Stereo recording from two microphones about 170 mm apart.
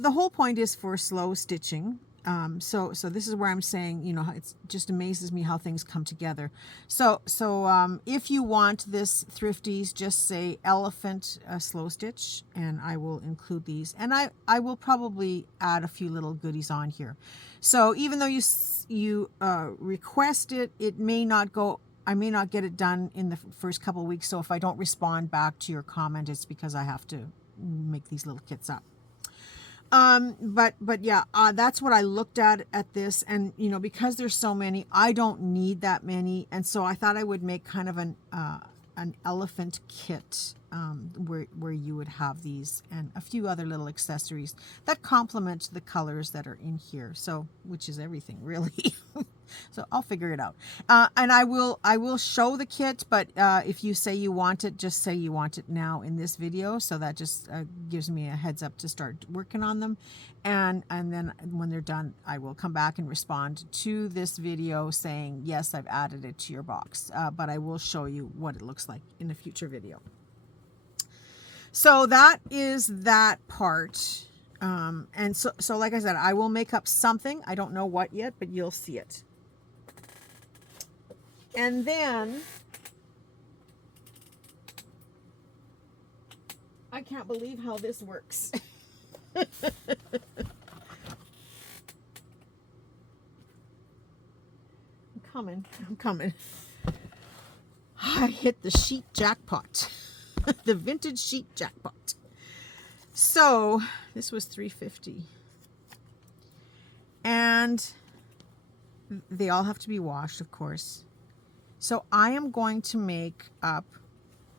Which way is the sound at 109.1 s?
20° left (ahead or behind).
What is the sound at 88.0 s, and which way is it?
Speech, 20° left (ahead or behind).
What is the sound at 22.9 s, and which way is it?
Speech, 20° left (ahead or behind).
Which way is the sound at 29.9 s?
25° left (ahead or behind).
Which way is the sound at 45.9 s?
20° left (ahead or behind).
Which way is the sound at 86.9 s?
10° left (ahead or behind).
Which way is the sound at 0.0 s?
20° left (ahead or behind).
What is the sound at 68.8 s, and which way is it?
Speech, 20° left (ahead or behind).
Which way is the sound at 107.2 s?
15° left (ahead or behind).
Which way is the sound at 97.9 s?
30° left (ahead or behind).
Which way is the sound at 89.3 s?
25° left (ahead or behind).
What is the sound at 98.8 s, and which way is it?
Speech, 25° left (ahead or behind).